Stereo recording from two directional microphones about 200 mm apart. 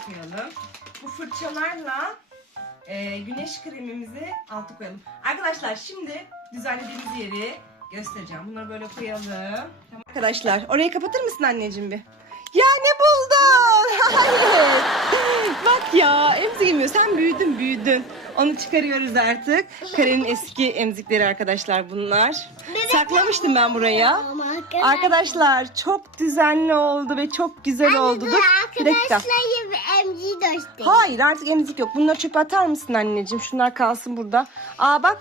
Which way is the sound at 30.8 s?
20° right (ahead or behind).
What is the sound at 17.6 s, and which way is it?
A woman's voice, 40° right (ahead or behind).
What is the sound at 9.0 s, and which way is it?
Speech, 45° left (ahead or behind).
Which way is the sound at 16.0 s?
30° right (ahead or behind).